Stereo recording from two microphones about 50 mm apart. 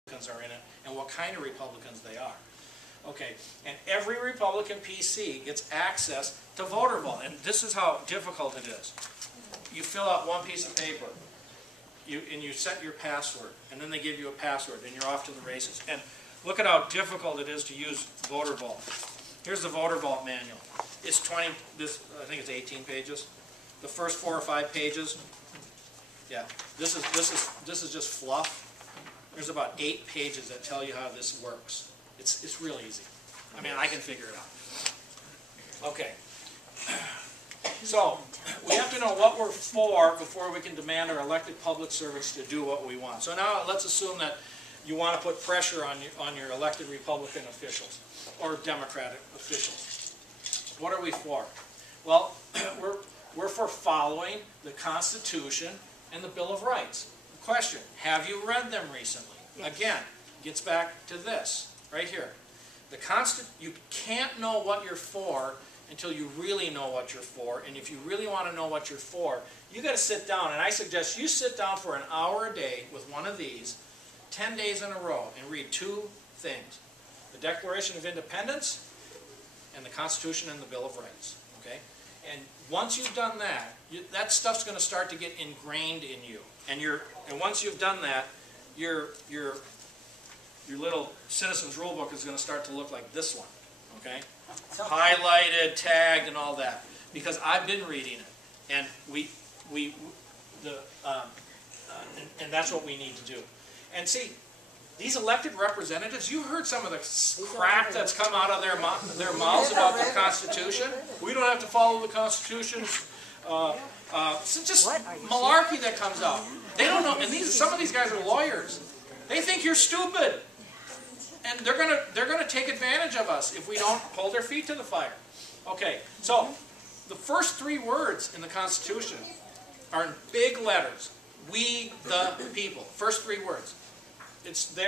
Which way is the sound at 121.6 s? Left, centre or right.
Centre.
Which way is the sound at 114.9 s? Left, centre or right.
Centre.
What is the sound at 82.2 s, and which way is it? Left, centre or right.
A man's voice, centre.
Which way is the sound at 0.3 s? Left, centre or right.
Centre.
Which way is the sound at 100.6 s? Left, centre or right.
Centre.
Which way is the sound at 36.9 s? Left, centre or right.
Centre.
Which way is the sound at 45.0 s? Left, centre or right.
Centre.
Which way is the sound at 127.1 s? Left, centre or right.
Centre.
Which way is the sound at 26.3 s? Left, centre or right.
Centre.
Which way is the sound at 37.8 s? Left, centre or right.
Centre.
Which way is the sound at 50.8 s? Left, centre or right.
Centre.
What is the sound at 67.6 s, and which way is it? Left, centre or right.
Speech, centre.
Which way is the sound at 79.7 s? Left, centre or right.
Centre.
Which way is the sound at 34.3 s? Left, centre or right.
Centre.